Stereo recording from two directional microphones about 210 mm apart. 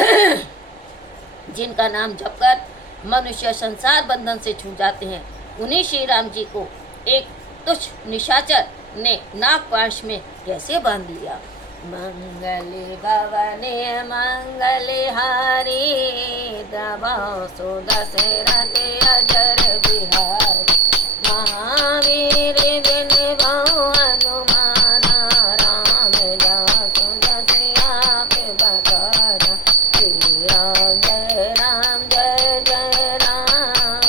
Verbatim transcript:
जिनका नाम जपकर मनुष्य संसार बंधन से छूट जाते हैं, उन्हीं श्री राम जी को एक तुच्छ निशाचर ने नागपाश में कैसे बांध लिया। मंगल भवने मंगल हारी, दबाओ सो दशरथ अजर बिहारी। महावीर बिन बहु हनुमाना, राम जासु जस आप बखाना। श्री राम जय राम जय जय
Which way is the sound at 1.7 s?
10° left (ahead or behind).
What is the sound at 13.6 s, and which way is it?
Music, 15° left (ahead or behind).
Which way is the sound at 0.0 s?
10° left (ahead or behind).